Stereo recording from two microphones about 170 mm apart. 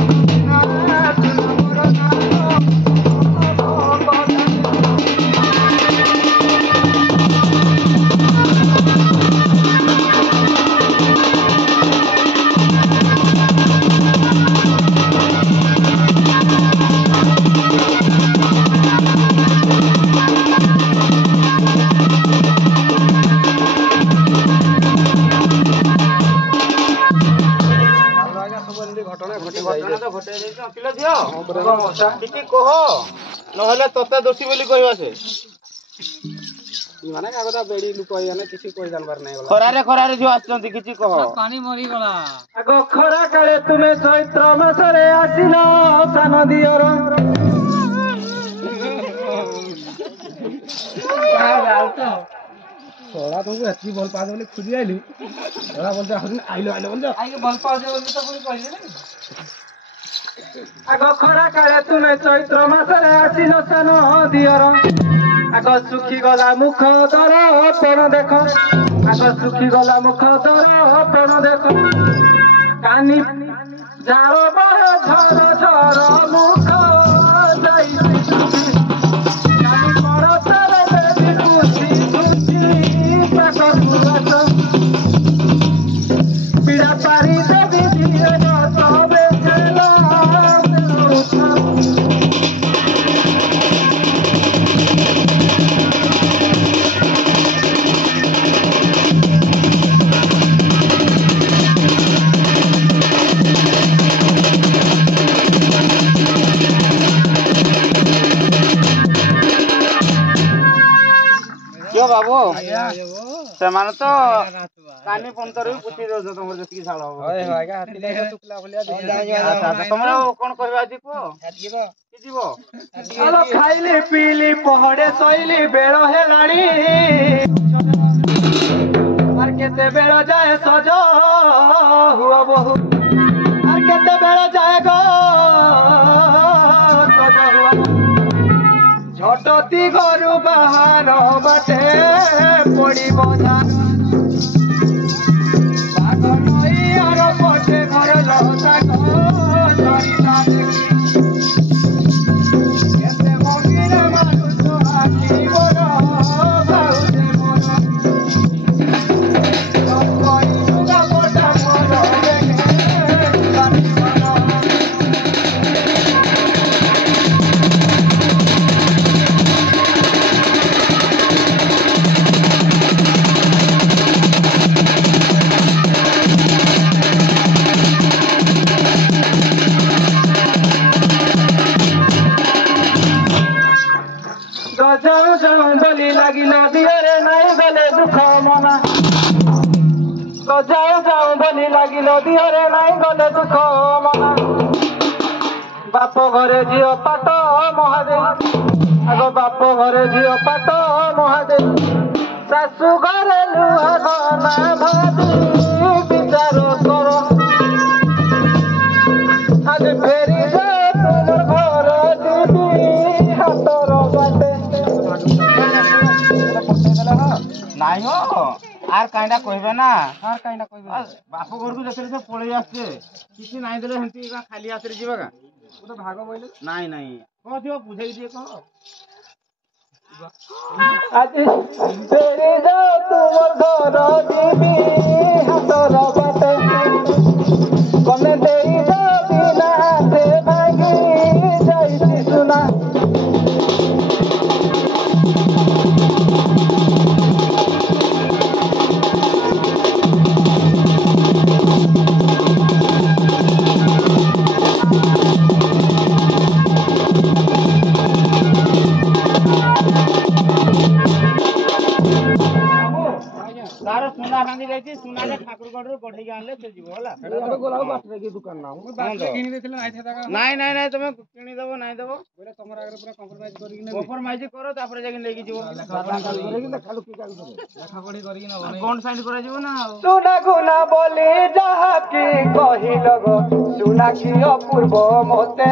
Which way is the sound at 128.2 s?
75° right (ahead or behind).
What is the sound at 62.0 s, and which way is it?
A man's voice, 90° left.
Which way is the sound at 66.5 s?
65° left (ahead or behind).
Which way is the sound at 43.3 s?
75° left (ahead or behind).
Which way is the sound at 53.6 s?
5° left (ahead or behind).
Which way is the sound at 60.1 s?
75° left (ahead or behind).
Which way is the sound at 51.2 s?
45° left (ahead or behind).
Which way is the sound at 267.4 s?
5° right (ahead or behind).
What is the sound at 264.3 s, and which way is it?
A man's voice, 5° left (ahead or behind).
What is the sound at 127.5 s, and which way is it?
Music, 50° right (ahead or behind).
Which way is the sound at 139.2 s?
40° left (ahead or behind).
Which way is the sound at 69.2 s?
75° left (ahead or behind).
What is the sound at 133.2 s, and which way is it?
Music, 45° left (ahead or behind).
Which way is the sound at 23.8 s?
40° left (ahead or behind).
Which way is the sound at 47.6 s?
15° left (ahead or behind).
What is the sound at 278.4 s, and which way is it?
Speech, 10° left (ahead or behind).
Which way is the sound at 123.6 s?
60° left (ahead or behind).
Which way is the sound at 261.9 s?
25° left (ahead or behind).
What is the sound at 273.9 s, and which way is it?
Speech, 5° left (ahead or behind).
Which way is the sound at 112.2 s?
30° right (ahead or behind).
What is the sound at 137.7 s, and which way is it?
Music, 90° right.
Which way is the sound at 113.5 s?
15° right (ahead or behind).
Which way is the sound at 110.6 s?
55° left (ahead or behind).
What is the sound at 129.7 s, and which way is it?
A man's voice, 50° left (ahead or behind).